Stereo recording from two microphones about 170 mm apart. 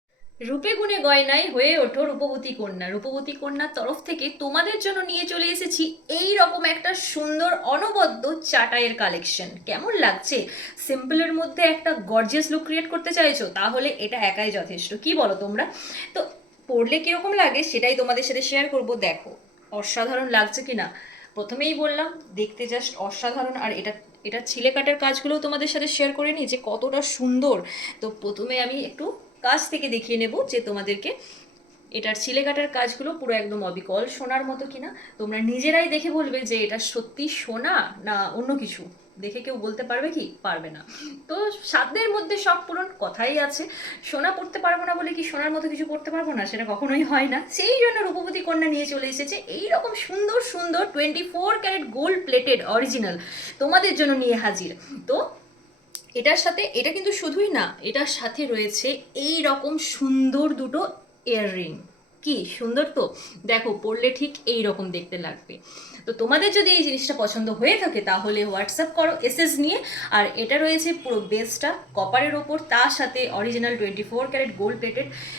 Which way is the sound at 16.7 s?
10° left (ahead or behind).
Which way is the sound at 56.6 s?
15° left (ahead or behind).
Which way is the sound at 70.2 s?
15° left (ahead or behind).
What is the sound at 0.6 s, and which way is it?
A woman's voice, 15° left (ahead or behind).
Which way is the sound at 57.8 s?
25° left (ahead or behind).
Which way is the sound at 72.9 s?
10° right (ahead or behind).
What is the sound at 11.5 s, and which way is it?
A woman's voice, 15° left (ahead or behind).